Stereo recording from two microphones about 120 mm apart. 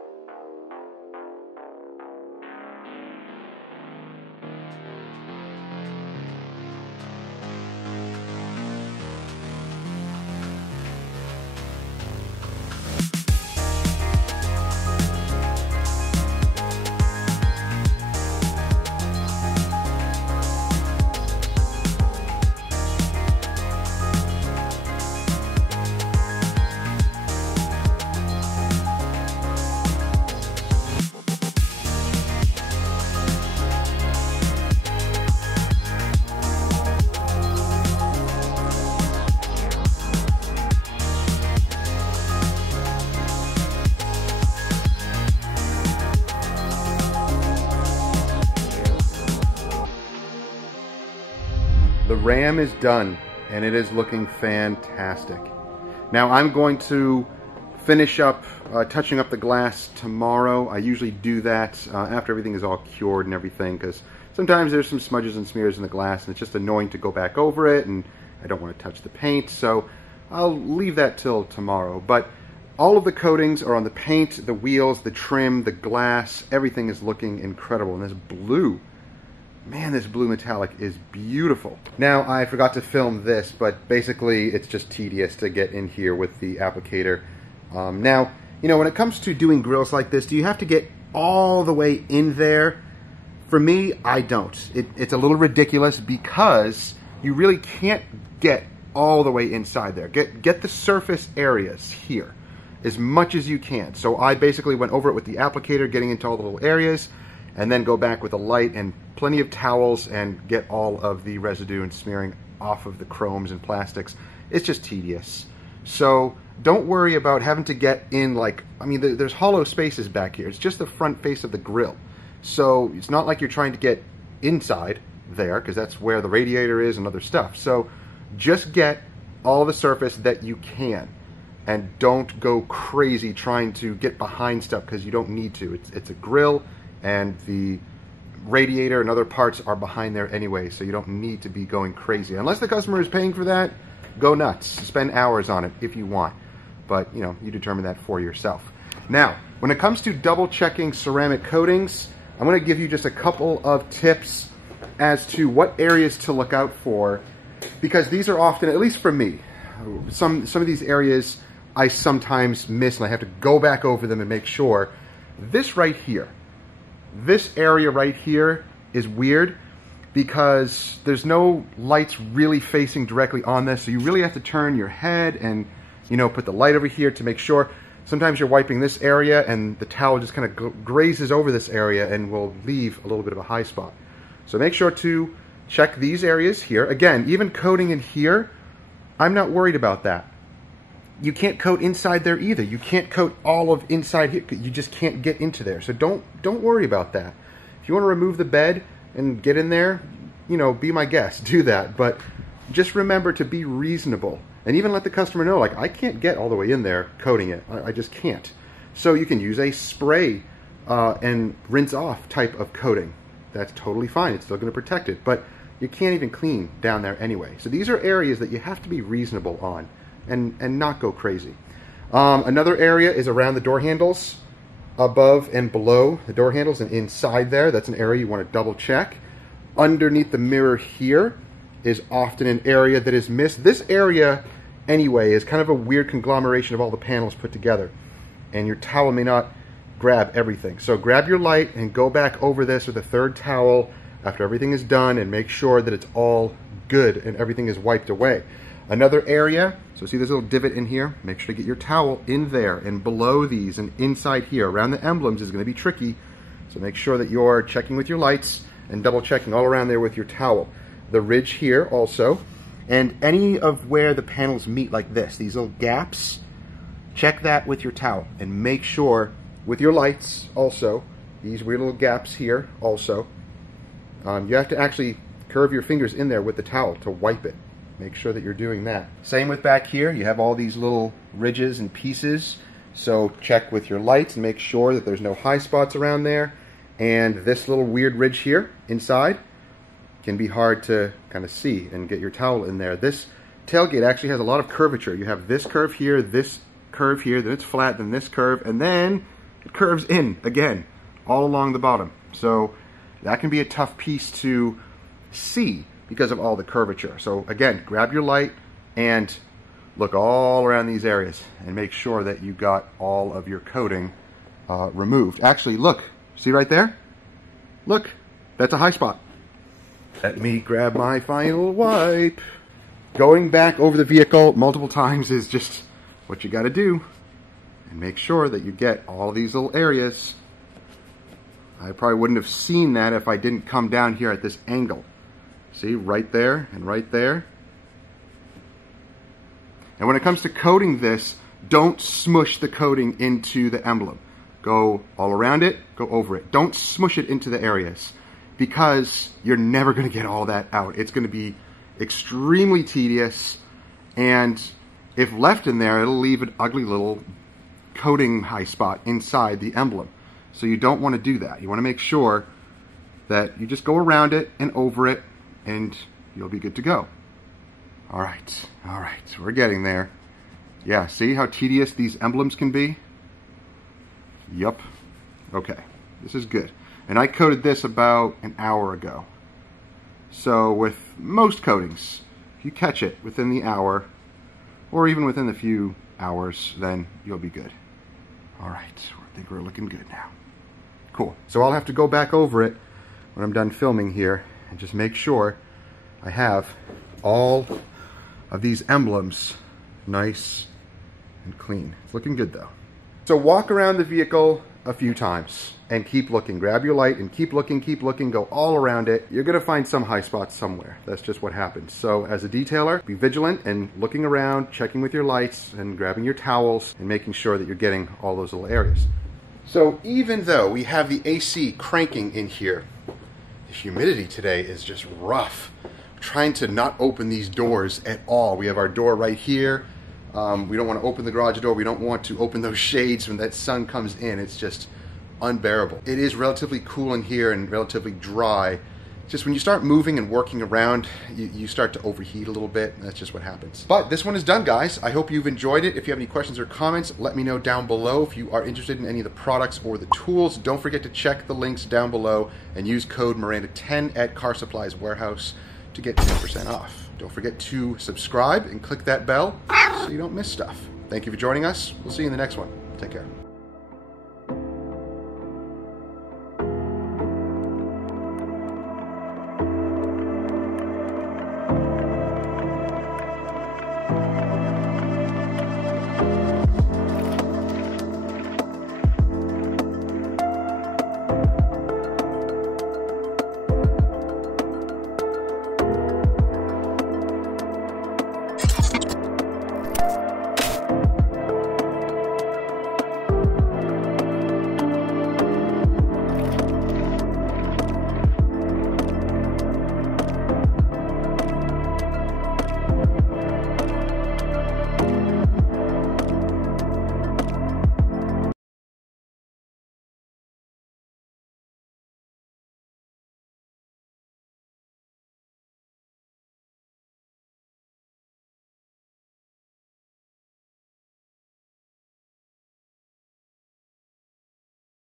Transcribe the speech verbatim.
The ram is done, and it is looking fantastic. Now I'm going to finish up uh, touching up the glass tomorrow. I usually do that uh, after everything is all cured and everything, because sometimes there's some smudges and smears in the glass, and it's just annoying to go back over it, and I don't want to touch the paint, so I'll leave that till tomorrow. But all of the coatings are on the paint, the wheels, the trim, the glass. Everything is looking incredible, and this blue, man, this blue metallic is beautiful. Now, I forgot to film this, but basically it's just tedious to get in here with the applicator. Um, now, you know, when it comes to doing grills like this, do you have to get all the way in there? For me, I don't. It, it's a little ridiculous because you really can't get all the way inside there. Get, get the surface areas here as much as you can. So I basically went over it with the applicator, getting into all the little areas, and then go back with a light and plenty of towels and get all of the residue and smearing off of the chromes and plastics. It's just tedious. So don't worry about having to get in, like, I mean, there's hollow spaces back here. It's just the front face of the grill. So it's not like you're trying to get inside there, because that's where the radiator is and other stuff. So just get all the surface that you can, and don't go crazy trying to get behind stuff, because you don't need to. It's, it's a grill, and the radiator and other parts are behind there anyway, so you don't need to be going crazy. Unless the customer is paying for that, go nuts. Spend hours on it if you want. But, you know, you determine that for yourself. Now, when it comes to double checking ceramic coatings, I'm going to give you just a couple of tips as to what areas to look out for, because these are often, at least for me, some, some of these areas I sometimes miss, and I have to go back over them and make sure. This right here, This area right here is weird because there's no lights really facing directly on this, so you really have to turn your head and, you know, put the light over here to make sure. Sometimes you're wiping this area and the towel just kind of grazes over this area and will leave a little bit of a high spot. So make sure to check these areas here. Again, even coating in here, I'm not worried about that. You can't coat inside there either. You can't coat all of inside here. You just can't get into there. So don't don't worry about that. If you want to remove the bed and get in there, you know, be my guest. Do that. But just remember to be reasonable. And even let the customer know, like, I can't get all the way in there coating it. I, I just can't. So you can use a spray uh, and rinse off type of coating. That's totally fine. It's still going to protect it. But you can't even clean down there anyway. So these are areas that you have to be reasonable on. And, and not go crazy. Um, another area is around the door handles, above and below the door handles and inside there. That's an area you want to double check. Underneath the mirror here is often an area that is missed. This area, anyway, is kind of a weird conglomeration of all the panels put together. And your towel may not grab everything. So grab your light and go back over this with a third towel after everything is done and make sure that it's all good and everything is wiped away. Another area, so see this little divot in here? Make sure to get your towel in there and below these and inside here. Around the emblems is going to be tricky, so make sure that you're checking with your lights and double checking all around there with your towel. The ridge here also, and any of where the panels meet like this, these little gaps, check that with your towel and make sure with your lights also, these weird little gaps here also, Um, you have to actually curve your fingers in there with the towel to wipe it. Make sure that you're doing that. Same with back here. You have all these little ridges and pieces. So check with your lights and make sure that there's no high spots around there. And this little weird ridge here inside can be hard to kind of see and get your towel in there. This tailgate actually has a lot of curvature. You have this curve here, this curve here, then it's flat, then this curve, and then it curves in again all along the bottom. So that can be a tough piece to see because of all the curvature. So again, grab your light and look all around these areas and make sure that you got all of your coating uh, removed. Actually, look, see right there? Look, that's a high spot. Let me grab my final wipe. Going back over the vehicle multiple times is just what you got to do. And make sure that you get all these little areas. I probably wouldn't have seen that if I didn't come down here at this angle. See, right there and right there. And when it comes to coating this, don't smush the coating into the emblem. Go all around it, go over it. Don't smush it into the areas because you're never going to get all that out. It's going to be extremely tedious, and if left in there, it'll leave an ugly little coating high spot inside the emblem. So you don't want to do that. You want to make sure that you just go around it and over it, and you'll be good to go. All right, all right, we're getting there. Yeah, see how tedious these emblems can be? Yup. Okay, this is good. And I coated this about an hour ago. So with most coatings, if you catch it within the hour, or even within a few hours, then you'll be good. All right, I think we're looking good now. Cool. So I'll have to go back over it when I'm done filming here and just make sure I have all of these emblems nice and clean. It's looking good though. So walk around the vehicle a few times and keep looking. Grab your light and keep looking, keep looking, go all around it. You're gonna find some high spots somewhere. That's just what happens. So as a detailer, be vigilant and looking around, checking with your lights and grabbing your towels and making sure that you're getting all those little areas. So even though we have the A C cranking in here, the humidity today is just rough. We're trying to not open these doors at all. We have our door right here. Um, we don't want to open the garage door. We don't want to open those shades when that sun comes in. It's just unbearable. It is relatively cool in here and relatively dry. Just when you start moving and working around, you, you start to overheat a little bit. And that's just what happens. But this one is done, guys. I hope you've enjoyed it. If you have any questions or comments, let me know down below. If you are interested in any of the products or the tools, don't forget to check the links down below and use code Miranda ten at Car Supplies Warehouse to get ten percent off. Don't forget to subscribe and click that bell so you don't miss stuff. Thank you for joining us. We'll see you in the next one. Take care.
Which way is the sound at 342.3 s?
15° left (ahead or behind).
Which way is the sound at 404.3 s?
15° right (ahead or behind).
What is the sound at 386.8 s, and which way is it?
Speech, 15° left (ahead or behind).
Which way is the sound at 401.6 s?
15° right (ahead or behind).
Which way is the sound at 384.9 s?
15° left (ahead or behind).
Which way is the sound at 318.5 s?
15° right (ahead or behind).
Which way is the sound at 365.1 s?
15° left (ahead or behind).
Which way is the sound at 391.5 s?
15° left (ahead or behind).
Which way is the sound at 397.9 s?
15° right (ahead or behind).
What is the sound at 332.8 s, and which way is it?
Speech, 15° left (ahead or behind).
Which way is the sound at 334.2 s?
15° right (ahead or behind).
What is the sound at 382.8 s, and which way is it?
Speech, 15° left (ahead or behind).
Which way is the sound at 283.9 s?
15° left (ahead or behind).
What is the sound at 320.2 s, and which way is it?
Speech, 15° right (ahead or behind).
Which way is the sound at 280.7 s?
15° right (ahead or behind).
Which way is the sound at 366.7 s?
15° right (ahead or behind).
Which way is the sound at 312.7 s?
15° right (ahead or behind).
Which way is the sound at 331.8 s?
15° left (ahead or behind).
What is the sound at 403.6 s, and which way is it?
Speech, 15° left (ahead or behind).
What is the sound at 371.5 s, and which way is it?
Speech, 15° right (ahead or behind).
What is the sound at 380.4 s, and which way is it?
Speech, 15° left (ahead or behind).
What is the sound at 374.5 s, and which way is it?
Speech, 15° left (ahead or behind).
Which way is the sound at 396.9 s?
15° right (ahead or behind).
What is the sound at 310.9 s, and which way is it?
Speech, 15° left (ahead or behind).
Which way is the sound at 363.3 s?
15° left (ahead or behind).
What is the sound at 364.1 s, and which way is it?
Speech, 15° right (ahead or behind).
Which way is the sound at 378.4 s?
15° left (ahead or behind).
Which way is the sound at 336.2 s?
15° right (ahead or behind).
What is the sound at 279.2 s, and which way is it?
Speech, 15° right (ahead or behind).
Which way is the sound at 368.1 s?
15° left (ahead or behind).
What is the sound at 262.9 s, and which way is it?
Speech, 15° left (ahead or behind).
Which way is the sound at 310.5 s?
15° left (ahead or behind).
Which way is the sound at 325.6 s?
15° right (ahead or behind).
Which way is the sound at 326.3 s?
15° left (ahead or behind).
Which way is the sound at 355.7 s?
15° left (ahead or behind).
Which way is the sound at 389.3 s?
15° left (ahead or behind).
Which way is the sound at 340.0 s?
15° left (ahead or behind).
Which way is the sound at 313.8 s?
15° left (ahead or behind).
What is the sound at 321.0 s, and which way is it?
Speech, 15° left (ahead or behind).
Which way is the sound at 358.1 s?
15° left (ahead or behind).